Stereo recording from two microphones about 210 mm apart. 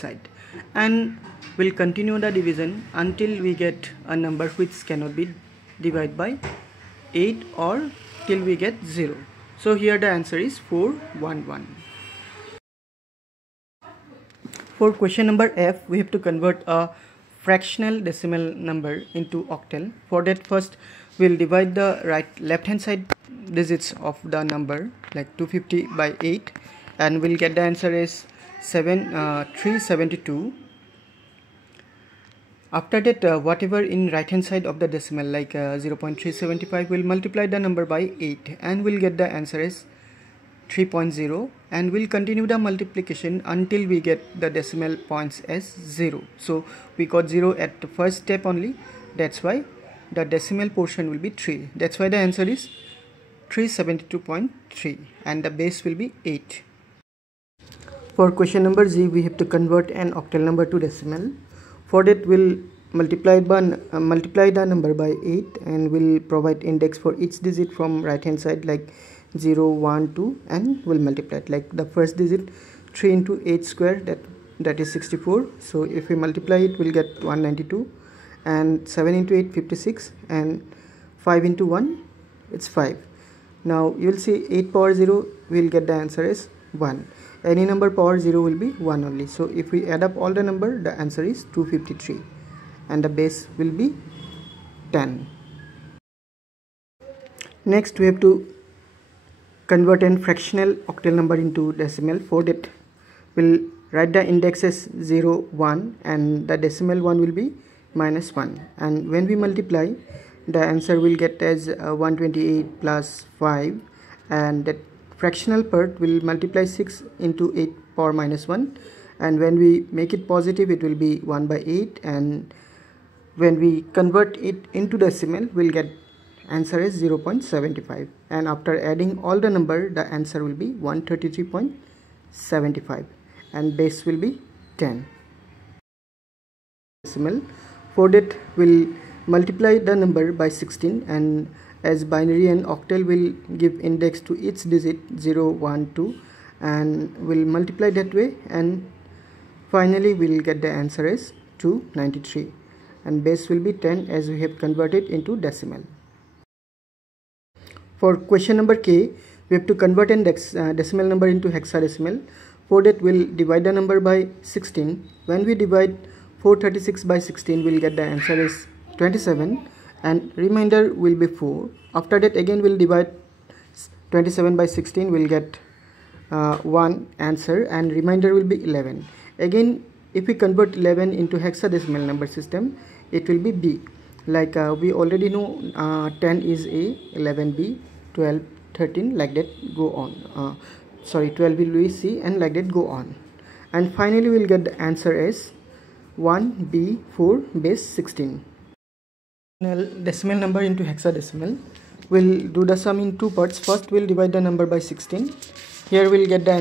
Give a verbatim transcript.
side, and we'll continue the division until we get a number which cannot be divided by eight or till we get zero. So here the answer is four one one. For question number F, we have to convert a fractional decimal number into octal. For that, first we'll divide the right left hand side digits of the number, like two hundred fifty by eight, and we'll get the answer is seven uh, three seventy-two. After that, uh, whatever in right hand side of the decimal, like uh, zero point three seven five, we'll multiply the number by eight, and we'll get the answer is three point zero, and we'll continue the multiplication until we get the decimal points as zero. So we got zero at the first step only, that's why the decimal portion will be three. That's why the answer is three seventy-two point three, and the base will be eight. For question number Z, we have to convert an octal number to decimal. For that, we'll multiply by uh, multiply the number by eight, and we'll provide index for each digit from right hand side, like zero, one, two, and we'll multiply it. Like the first digit, three into eight square, that that is sixty-four. So if we multiply it, we'll get one hundred ninety-two, and seven into eight, fifty-six, and five into one, it's five. Now you'll see eight power zero, we'll get the answer is one. Any number power zero will be one only. So if we add up all the number, the answer is two hundred fifty-three, and the base will be ten. Next, we have to convert a fractional octal number into decimal. For that, we'll write the index as zero, one, and the decimal one will be minus one. And when we multiply, the answer will get as uh, one hundred twenty-eight plus five, and that fractional part will multiply six into eight power minus one, and when we make it positive, it will be one by eight, and when we convert it into decimal, we'll get answer is zero point seven five, and after adding all the number, the answer will be one hundred thirty-three point seven five, and base will be ten. Decimal. For that, we'll multiply the number by sixteen, and as binary and octal will give index to each digit zero, one, two, and we'll multiply that way, and finally we'll get the answer is two hundred ninety-three, and base will be ten as we have converted into decimal. For question number K, we have to convert a dex, uh, decimal number into hexadecimal. For that, we'll divide the number by sixteen. When we divide four hundred thirty-six by sixteen, we'll get the answer is twenty-seven, and remainder will be four. After that, again we'll divide twenty-seven by sixteen, we'll get uh, one answer, and remainder will be eleven. Again, if we convert eleven into hexadecimal number system, it will be B. Like uh, we already know uh, ten is A, eleven B, twelve, thirteen, like that go on. Uh, sorry, twelve will be C, and like that go on. And finally we'll get the answer as one B, four, base sixteen. Decimal number into hexadecimal. We'll do the sum in two parts. First, we'll divide the number by sixteen. Here we'll get the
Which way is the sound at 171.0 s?
15° left (ahead or behind).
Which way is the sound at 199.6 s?
Centre (ahead or behind).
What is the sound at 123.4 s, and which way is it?
A woman's voice, 5° right (ahead or behind).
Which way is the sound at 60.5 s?
10° left (ahead or behind).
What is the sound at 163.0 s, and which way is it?
Speech, 15° left (ahead or behind).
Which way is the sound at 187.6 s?
5° right (ahead or behind).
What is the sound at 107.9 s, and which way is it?
Speech, 5° left (ahead or behind).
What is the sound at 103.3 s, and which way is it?
Speech, 5° left (ahead or behind).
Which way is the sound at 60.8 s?
5° right (ahead or behind).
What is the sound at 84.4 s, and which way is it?
A man's voice, 10° right (ahead or behind).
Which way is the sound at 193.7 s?
10° left (ahead or behind).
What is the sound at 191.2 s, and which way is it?
Speech, 10° left (ahead or behind).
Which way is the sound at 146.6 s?
10° left (ahead or behind).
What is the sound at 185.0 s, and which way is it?
Speech, 5° right (ahead or behind).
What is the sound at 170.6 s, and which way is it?
Speech, 5° right (ahead or behind).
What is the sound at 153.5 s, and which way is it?
Speech, 5° left (ahead or behind).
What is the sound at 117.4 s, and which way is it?
Speech, 15° left (ahead or behind).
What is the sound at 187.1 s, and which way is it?
Speech, 10° left (ahead or behind).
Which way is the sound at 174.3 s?
Centre (ahead or behind).